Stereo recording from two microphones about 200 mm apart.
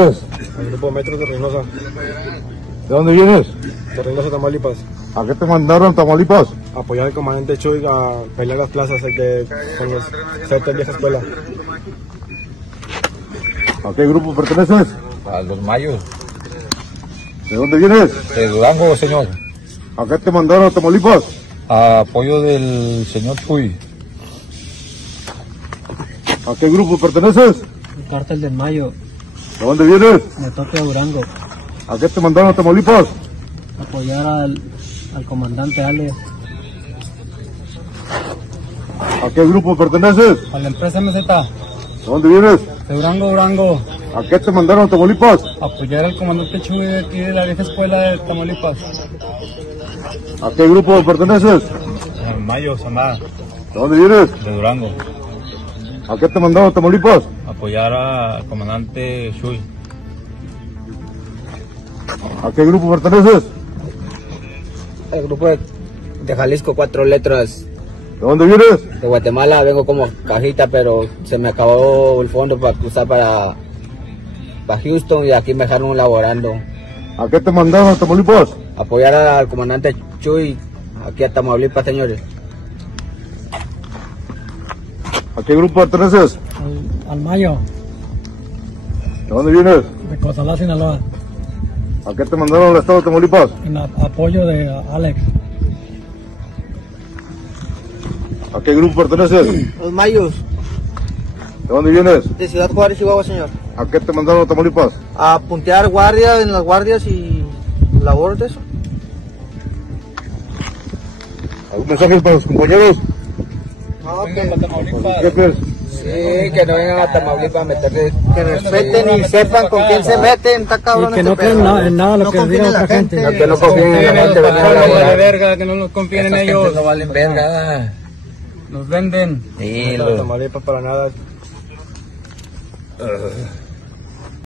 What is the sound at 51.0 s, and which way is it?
Speech, 20° right (ahead or behind).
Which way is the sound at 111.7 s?
55° right (ahead or behind).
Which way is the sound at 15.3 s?
40° right (ahead or behind).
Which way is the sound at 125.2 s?
50° right (ahead or behind).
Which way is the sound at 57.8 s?
40° right (ahead or behind).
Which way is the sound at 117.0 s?
45° right (ahead or behind).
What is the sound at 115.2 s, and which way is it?
A man's voice, 55° right (ahead or behind).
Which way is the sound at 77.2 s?
5° right (ahead or behind).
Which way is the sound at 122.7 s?
15° left (ahead or behind).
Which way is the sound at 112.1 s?
50° right (ahead or behind).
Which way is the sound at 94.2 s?
40° right (ahead or behind).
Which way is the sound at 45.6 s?
35° right (ahead or behind).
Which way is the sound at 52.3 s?
50° right (ahead or behind).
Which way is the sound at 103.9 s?
15° right (ahead or behind).